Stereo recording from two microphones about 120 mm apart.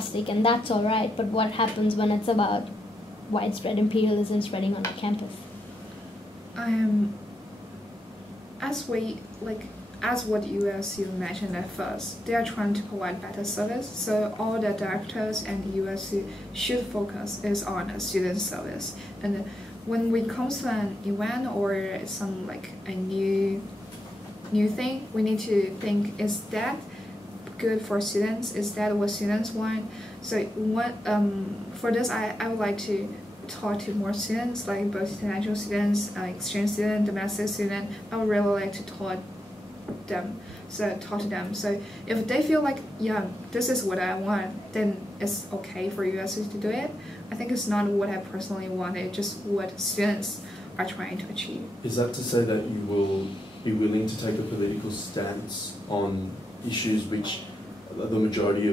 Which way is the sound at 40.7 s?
5° left (ahead or behind).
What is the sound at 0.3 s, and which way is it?
A woman's voice, 45° left (ahead or behind).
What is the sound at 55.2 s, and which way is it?
A man's voice, 35° left (ahead or behind).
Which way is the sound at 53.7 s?
40° left (ahead or behind).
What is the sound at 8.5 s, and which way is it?
A woman's voice, 5° left (ahead or behind).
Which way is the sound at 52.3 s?
35° left (ahead or behind).